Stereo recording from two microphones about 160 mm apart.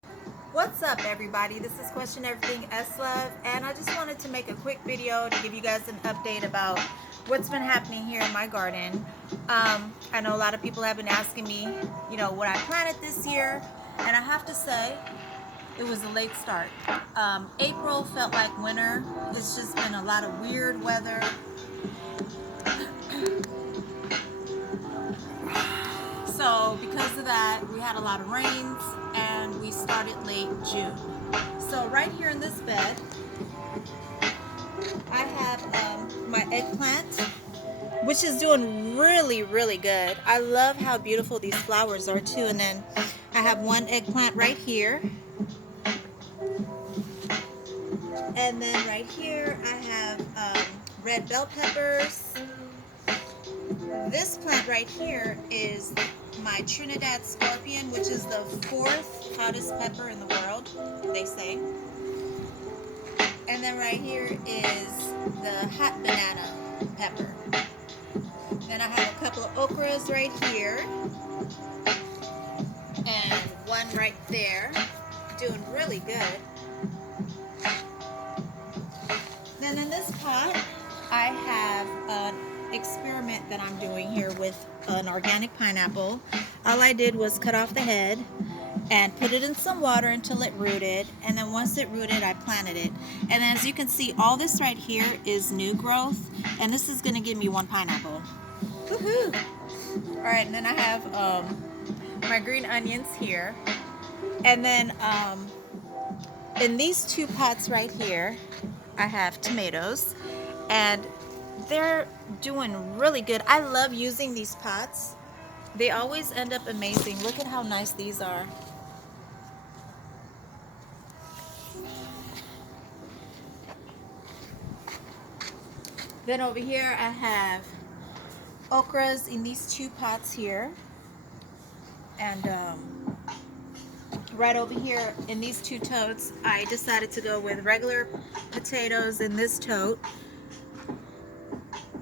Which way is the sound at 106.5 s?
25° left (ahead or behind).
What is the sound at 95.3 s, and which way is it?
Speech, 35° left (ahead or behind).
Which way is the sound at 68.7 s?
50° left (ahead or behind).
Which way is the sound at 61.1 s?
40° left (ahead or behind).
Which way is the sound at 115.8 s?
10° left (ahead or behind).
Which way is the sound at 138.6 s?
90° left.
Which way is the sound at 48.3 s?
50° left (ahead or behind).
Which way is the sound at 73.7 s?
90° left.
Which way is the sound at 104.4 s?
35° left (ahead or behind).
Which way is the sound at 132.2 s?
60° left (ahead or behind).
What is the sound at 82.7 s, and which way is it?
A woman's voice, 35° left (ahead or behind).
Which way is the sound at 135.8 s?
60° left (ahead or behind).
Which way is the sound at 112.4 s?
10° right (ahead or behind).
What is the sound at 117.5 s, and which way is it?
Speech, 25° left (ahead or behind).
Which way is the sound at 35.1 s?
45° left (ahead or behind).